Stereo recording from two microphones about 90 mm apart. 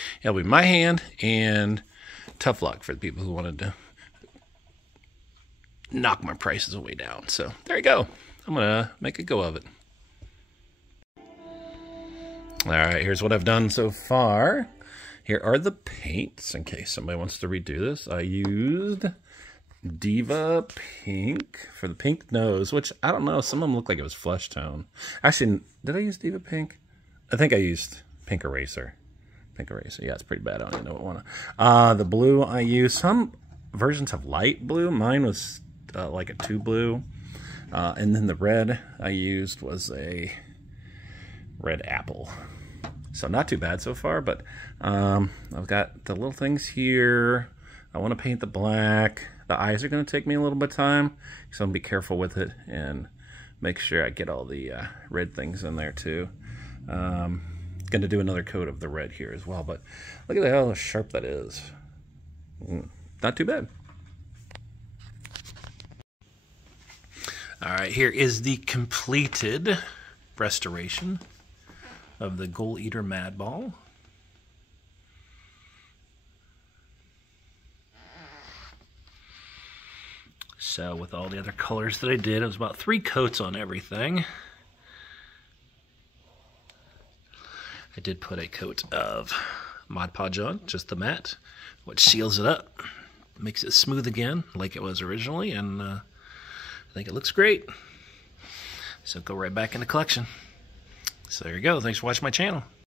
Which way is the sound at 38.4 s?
30° right (ahead or behind).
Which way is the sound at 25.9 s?
35° right (ahead or behind).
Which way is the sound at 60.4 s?
35° right (ahead or behind).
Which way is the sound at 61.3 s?
45° right (ahead or behind).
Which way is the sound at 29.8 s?
55° right (ahead or behind).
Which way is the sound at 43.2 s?
15° right (ahead or behind).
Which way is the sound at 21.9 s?
40° right (ahead or behind).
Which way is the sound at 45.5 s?
25° right (ahead or behind).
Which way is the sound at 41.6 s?
20° right (ahead or behind).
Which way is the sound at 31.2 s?
40° right (ahead or behind).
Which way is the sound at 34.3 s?
45° right (ahead or behind).